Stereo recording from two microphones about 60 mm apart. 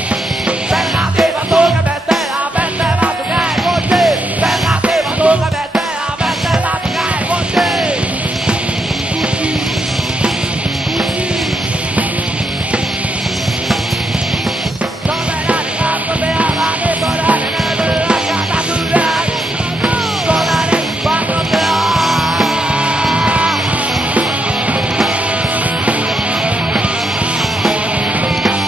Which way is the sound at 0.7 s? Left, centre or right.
Centre.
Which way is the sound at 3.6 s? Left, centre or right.
Centre.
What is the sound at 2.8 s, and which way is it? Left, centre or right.
Music, centre.